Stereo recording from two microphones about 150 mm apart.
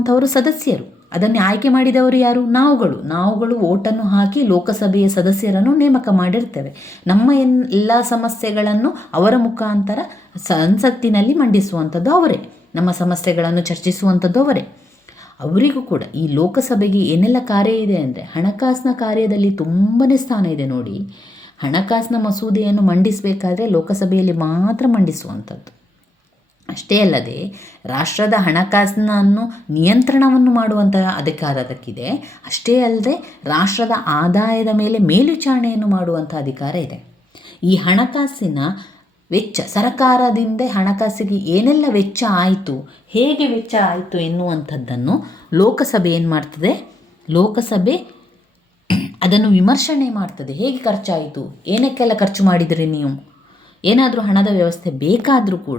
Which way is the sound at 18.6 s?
25° left (ahead or behind).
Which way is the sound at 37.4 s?
30° left (ahead or behind).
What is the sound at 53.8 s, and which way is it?
A woman's voice, 35° left (ahead or behind).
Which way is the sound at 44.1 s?
50° left (ahead or behind).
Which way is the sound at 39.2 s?
20° left (ahead or behind).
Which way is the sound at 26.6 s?
25° left (ahead or behind).